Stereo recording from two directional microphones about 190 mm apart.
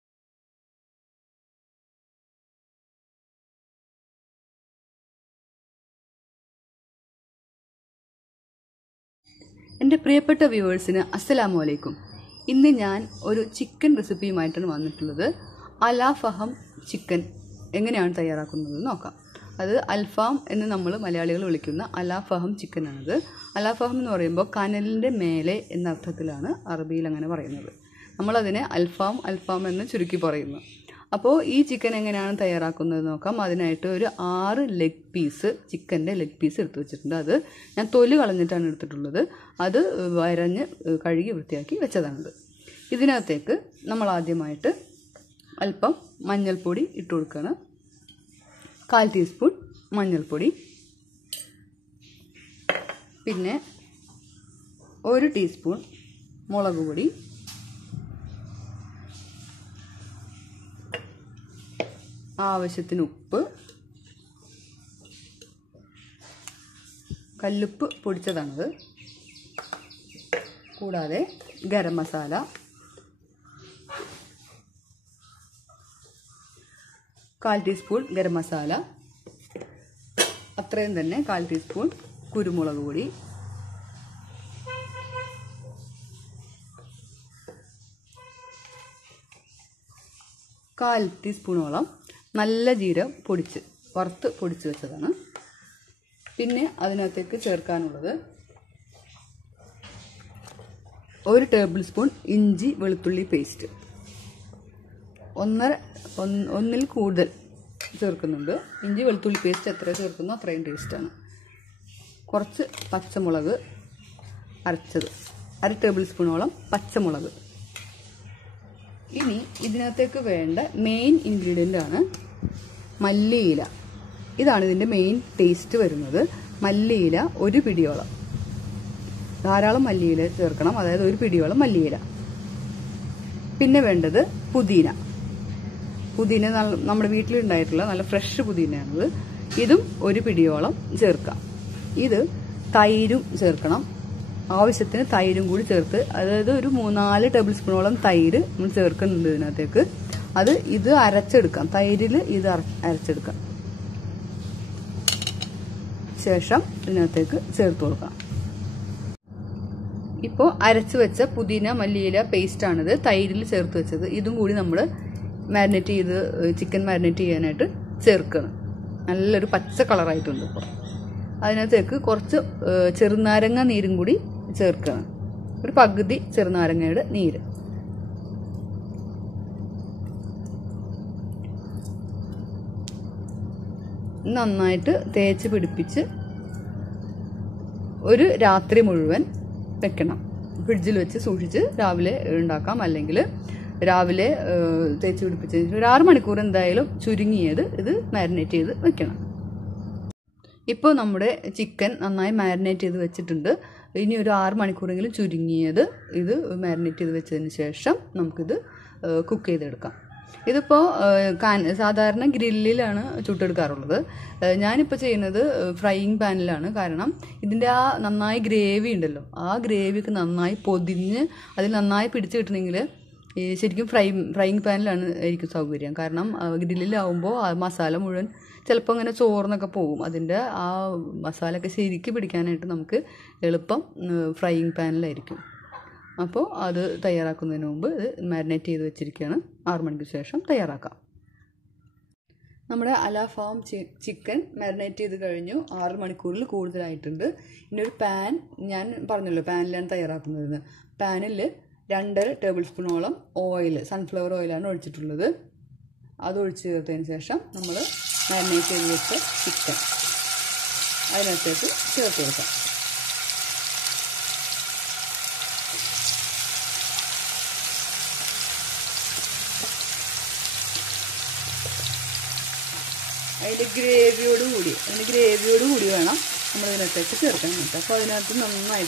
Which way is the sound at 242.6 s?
30° right (ahead or behind).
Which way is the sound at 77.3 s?
10° left (ahead or behind).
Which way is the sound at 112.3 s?
20° left (ahead or behind).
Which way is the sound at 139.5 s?
5° left (ahead or behind).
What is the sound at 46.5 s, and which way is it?
Speech, 5° left (ahead or behind).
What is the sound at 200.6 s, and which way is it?
A woman's voice, centre (ahead or behind).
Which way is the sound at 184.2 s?
Centre (ahead or behind).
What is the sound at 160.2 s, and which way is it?
A woman's voice, centre (ahead or behind).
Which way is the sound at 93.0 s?
5° left (ahead or behind).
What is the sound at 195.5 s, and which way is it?
A woman's voice, centre (ahead or behind).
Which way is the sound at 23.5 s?
Centre (ahead or behind).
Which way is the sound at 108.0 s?
25° left (ahead or behind).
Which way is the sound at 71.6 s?
10° left (ahead or behind).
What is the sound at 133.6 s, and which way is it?
A woman's voice, 15° left (ahead or behind).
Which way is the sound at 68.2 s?
Centre (ahead or behind).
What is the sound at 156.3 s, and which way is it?
A woman's voice, 15° left (ahead or behind).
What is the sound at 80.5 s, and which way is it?
Cutlery, 20° right (ahead or behind).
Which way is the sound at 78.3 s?
25° right (ahead or behind).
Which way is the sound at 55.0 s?
15° left (ahead or behind).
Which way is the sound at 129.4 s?
15° left (ahead or behind).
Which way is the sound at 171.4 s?
5° left (ahead or behind).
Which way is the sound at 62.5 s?
Centre (ahead or behind).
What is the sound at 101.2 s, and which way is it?
Speech, 20° left (ahead or behind).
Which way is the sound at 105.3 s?
20° left (ahead or behind).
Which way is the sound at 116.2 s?
10° left (ahead or behind).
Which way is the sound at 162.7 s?
Centre (ahead or behind).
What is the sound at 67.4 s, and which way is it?
Speech, 10° left (ahead or behind).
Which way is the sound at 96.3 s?
30° left (ahead or behind).